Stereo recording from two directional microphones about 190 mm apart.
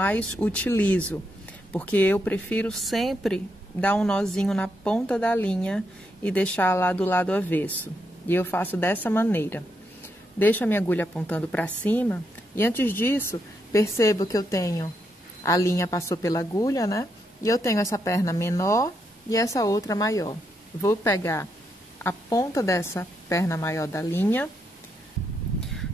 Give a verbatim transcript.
mais utilizo, porque eu prefiro sempre dar um nozinho na ponta da linha e deixar lá do lado avesso. E eu faço dessa maneira. Deixo a minha agulha apontando para cima e antes disso, percebo que eu tenho, a linha passou pela agulha, né? E eu tenho essa perna menor e essa outra maior. Vou pegar a ponta dessa perna maior da linha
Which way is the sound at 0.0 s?
10° left (ahead or behind).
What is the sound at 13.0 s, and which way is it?
A woman's voice, 10° left (ahead or behind).